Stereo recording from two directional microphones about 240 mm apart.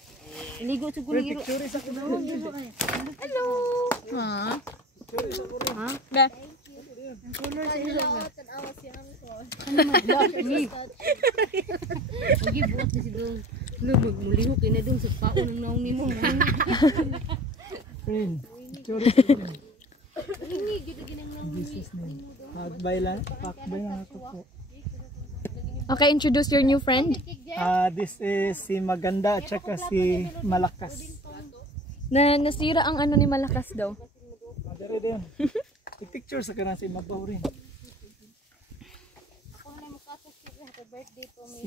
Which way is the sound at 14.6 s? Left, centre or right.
Right.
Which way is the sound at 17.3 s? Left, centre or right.
Right.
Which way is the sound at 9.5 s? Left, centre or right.
Left.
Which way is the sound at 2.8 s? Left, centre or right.
Centre.